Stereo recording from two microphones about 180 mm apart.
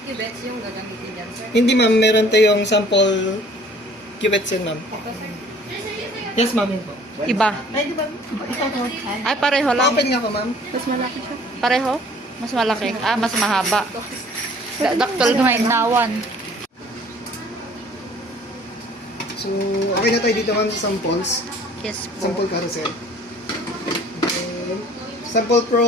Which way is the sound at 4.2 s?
85° left.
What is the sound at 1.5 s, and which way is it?
Speech, 70° left (ahead or behind).